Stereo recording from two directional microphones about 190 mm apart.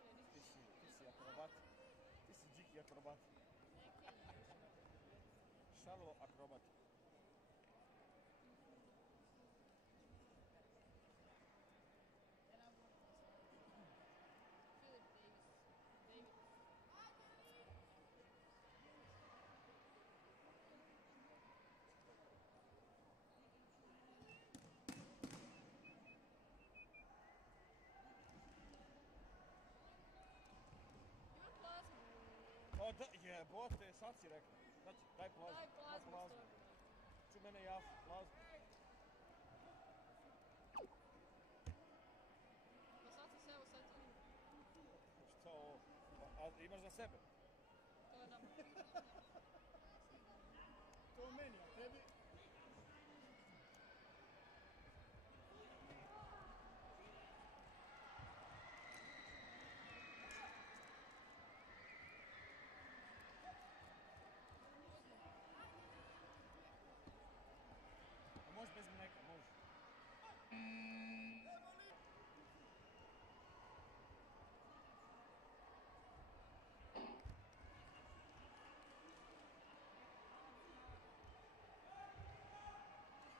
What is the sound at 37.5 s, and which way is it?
Speech, 10° left (ahead or behind).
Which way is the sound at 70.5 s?
50° left (ahead or behind).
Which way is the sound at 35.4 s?
35° right (ahead or behind).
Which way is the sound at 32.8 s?
Centre (ahead or behind).